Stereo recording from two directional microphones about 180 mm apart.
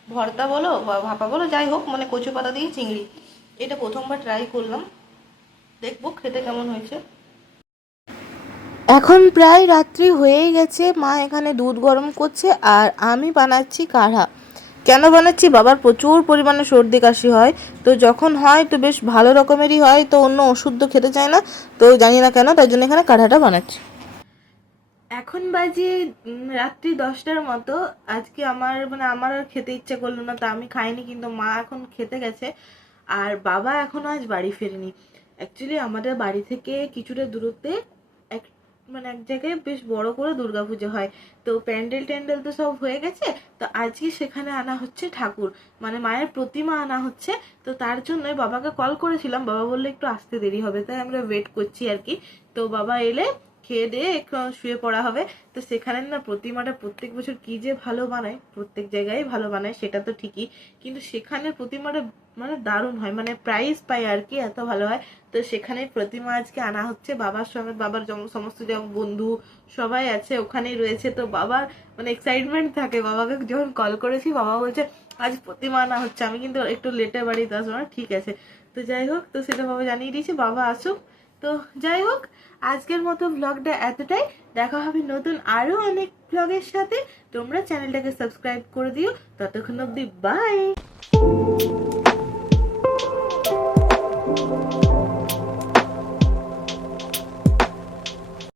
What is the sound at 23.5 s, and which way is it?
Speech, 30° left (ahead or behind).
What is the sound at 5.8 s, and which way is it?
A woman's voice, 5° right (ahead or behind).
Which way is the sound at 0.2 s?
5° right (ahead or behind).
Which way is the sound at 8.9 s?
20° left (ahead or behind).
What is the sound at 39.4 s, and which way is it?
A woman's voice, 5° left (ahead or behind).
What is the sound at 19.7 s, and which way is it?
Speech, 20° left (ahead or behind).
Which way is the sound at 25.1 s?
10° left (ahead or behind).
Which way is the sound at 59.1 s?
5° left (ahead or behind).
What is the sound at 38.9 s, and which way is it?
A woman's voice, 5° left (ahead or behind).